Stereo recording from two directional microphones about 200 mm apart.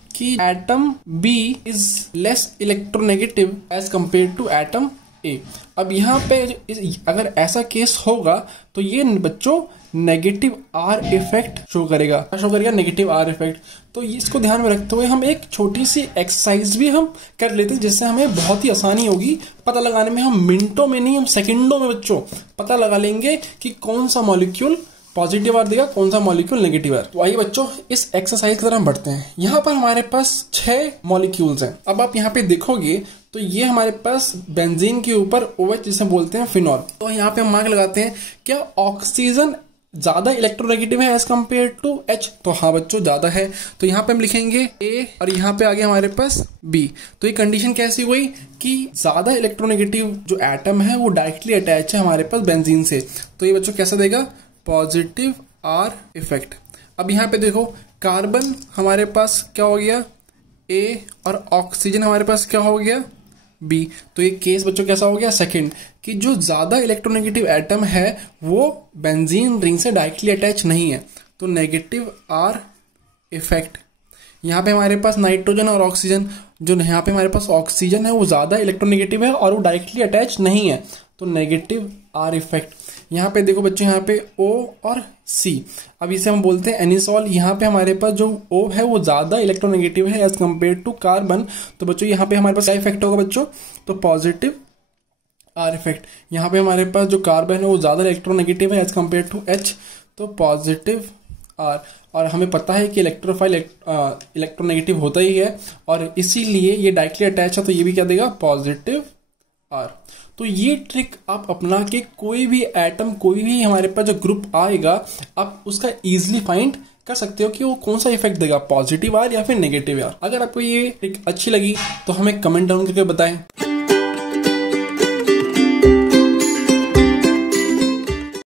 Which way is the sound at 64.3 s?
50° right (ahead or behind).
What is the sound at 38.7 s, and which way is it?
Speech, 30° right (ahead or behind).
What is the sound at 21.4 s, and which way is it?
Speech, 30° right (ahead or behind).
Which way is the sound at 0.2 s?
40° right (ahead or behind).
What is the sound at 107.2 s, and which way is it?
Speech, 40° right (ahead or behind).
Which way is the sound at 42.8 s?
45° right (ahead or behind).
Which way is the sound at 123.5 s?
Centre (ahead or behind).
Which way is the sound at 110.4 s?
35° right (ahead or behind).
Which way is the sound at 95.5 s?
40° right (ahead or behind).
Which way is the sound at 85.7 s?
40° right (ahead or behind).